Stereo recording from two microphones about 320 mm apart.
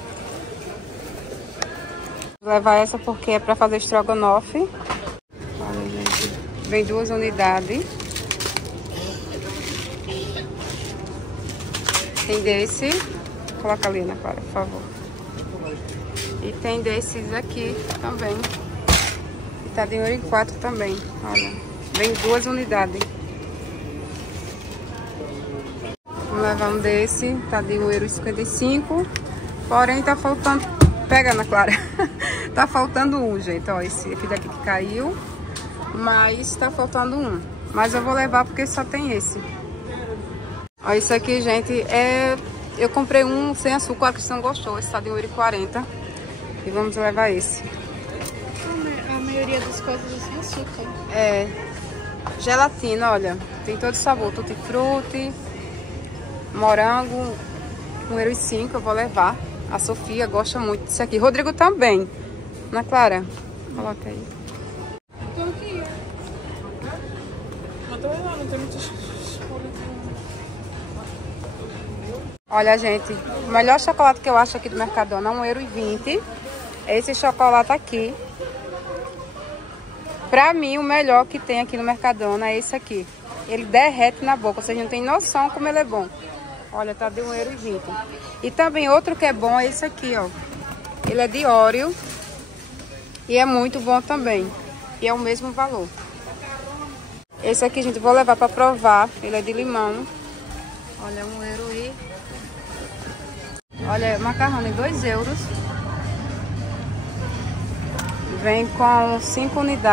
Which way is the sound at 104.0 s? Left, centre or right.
Centre.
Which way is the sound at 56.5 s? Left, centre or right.
Centre.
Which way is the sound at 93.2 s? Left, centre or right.
Centre.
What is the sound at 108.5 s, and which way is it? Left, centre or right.
Speech, centre.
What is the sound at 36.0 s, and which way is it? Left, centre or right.
A woman's voice, centre.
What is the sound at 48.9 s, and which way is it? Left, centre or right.
Speech, right.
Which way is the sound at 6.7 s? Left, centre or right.
Centre.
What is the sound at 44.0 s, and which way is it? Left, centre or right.
Speech, centre.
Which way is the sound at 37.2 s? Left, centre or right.
Centre.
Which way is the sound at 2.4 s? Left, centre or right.
Centre.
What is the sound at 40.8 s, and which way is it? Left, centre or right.
A woman's voice, centre.